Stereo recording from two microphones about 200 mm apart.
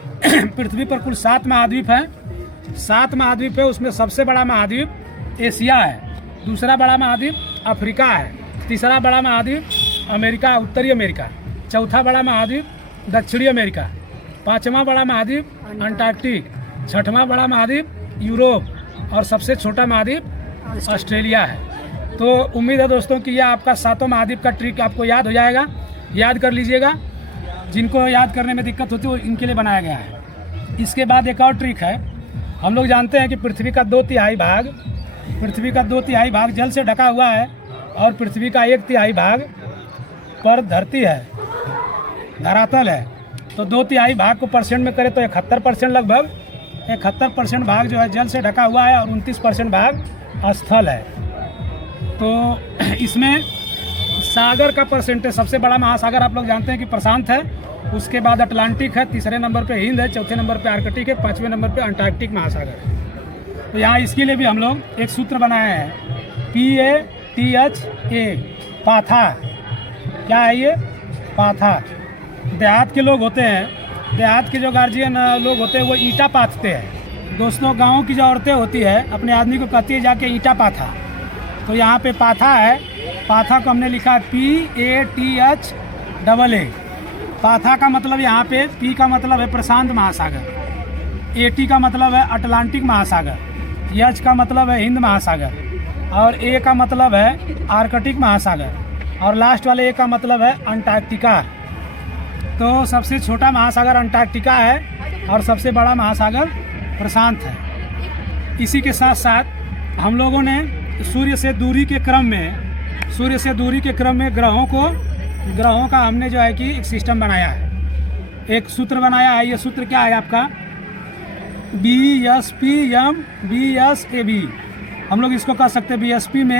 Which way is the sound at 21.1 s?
65° left (ahead or behind).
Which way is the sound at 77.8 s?
60° left (ahead or behind).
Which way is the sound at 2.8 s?
55° left (ahead or behind).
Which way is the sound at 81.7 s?
65° left (ahead or behind).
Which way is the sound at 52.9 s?
55° left (ahead or behind).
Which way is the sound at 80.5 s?
45° left (ahead or behind).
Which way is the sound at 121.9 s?
55° left (ahead or behind).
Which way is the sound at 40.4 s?
55° left (ahead or behind).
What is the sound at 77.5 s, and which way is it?
Speech, 45° left (ahead or behind).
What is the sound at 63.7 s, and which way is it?
Speech, 55° left (ahead or behind).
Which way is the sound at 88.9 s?
40° left (ahead or behind).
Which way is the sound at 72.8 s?
65° left (ahead or behind).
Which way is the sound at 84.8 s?
60° left (ahead or behind).